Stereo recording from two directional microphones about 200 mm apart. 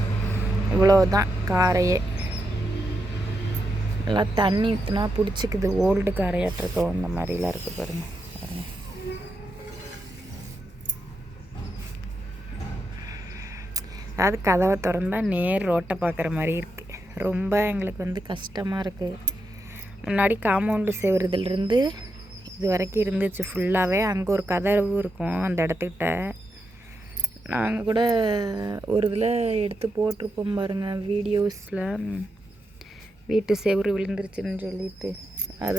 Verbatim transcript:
இவ்வளோதான் காரையே. எல்லாம் தண்ணி ஊற்றினா பிடிச்சிக்குது. ஓல்டு காரையாட்டிருக்கோம் இந்த மாதிரிலாம் இருக்குது பாருங்கள். பாருங்கள் அதாவது கதவை திறந்தால் நேர் ரோட்டை பார்க்குற மாதிரி இருக்குது. ரொம்ப எங்களுக்கு வந்து கஷ்டமாக இருக்குது. முன்னாடி காம்பவுண்டு சேவறதுலேருந்து இது வரைக்கும் இருந்துச்சு ஃபுல்லாகவே. அங்கே ஒரு கதவு இருக்கும் அந்த இடத்துக்கிட்ட. நாங்கள் கூட ஒரு இதில் எடுத்து போட்டிருப்போம் பாருங்கள் வீடியோஸில், வீட்டு செவுறு விழுந்துருச்சுன்னு சொல்லிட்டு. அது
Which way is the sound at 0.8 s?
15° right (ahead or behind).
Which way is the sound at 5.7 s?
5° right (ahead or behind).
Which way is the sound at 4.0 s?
20° right (ahead or behind).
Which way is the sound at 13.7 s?
15° right (ahead or behind).